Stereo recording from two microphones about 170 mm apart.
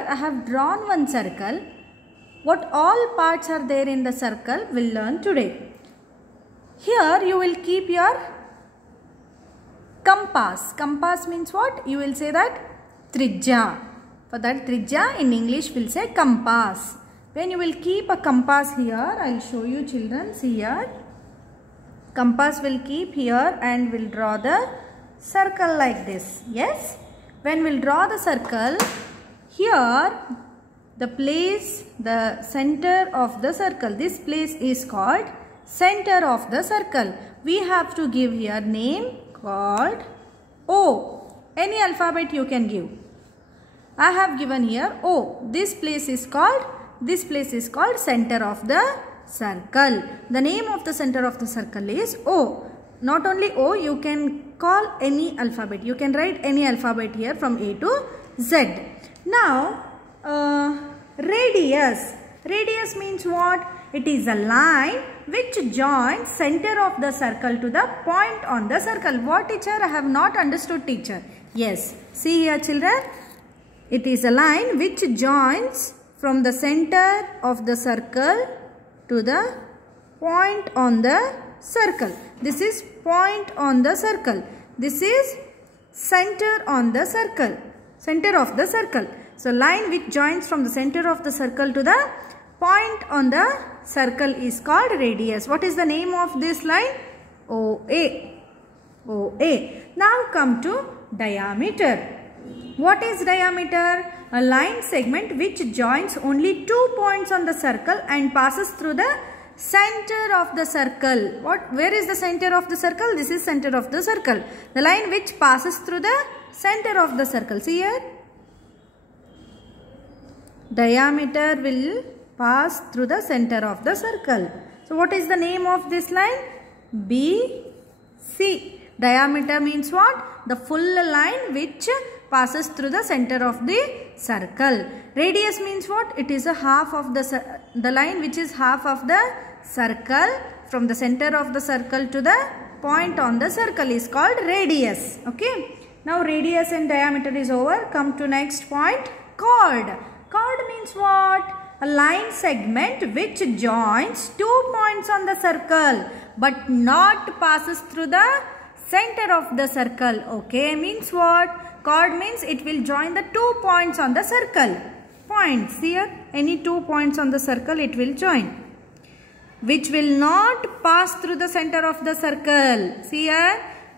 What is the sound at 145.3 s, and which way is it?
A woman's voice, 15° left (ahead or behind).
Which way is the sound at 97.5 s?
10° left (ahead or behind).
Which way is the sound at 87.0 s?
20° left (ahead or behind).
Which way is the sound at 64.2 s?
10° left (ahead or behind).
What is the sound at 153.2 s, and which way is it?
A woman's voice, 5° right (ahead or behind).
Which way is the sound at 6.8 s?
5° right (ahead or behind).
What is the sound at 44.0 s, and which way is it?
A woman's voice, 5° right (ahead or behind).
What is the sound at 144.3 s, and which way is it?
A woman's voice, centre (ahead or behind).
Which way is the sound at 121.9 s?
20° left (ahead or behind).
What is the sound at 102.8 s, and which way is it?
A woman's voice, 15° left (ahead or behind).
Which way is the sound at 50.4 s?
20° right (ahead or behind).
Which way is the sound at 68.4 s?
10° left (ahead or behind).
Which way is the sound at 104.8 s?
15° left (ahead or behind).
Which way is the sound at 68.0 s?
10° right (ahead or behind).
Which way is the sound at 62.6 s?
10° right (ahead or behind).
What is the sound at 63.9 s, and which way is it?
A woman's voice, 10° right (ahead or behind).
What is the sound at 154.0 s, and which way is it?
A woman's voice, 5° right (ahead or behind).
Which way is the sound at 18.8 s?
20° left (ahead or behind).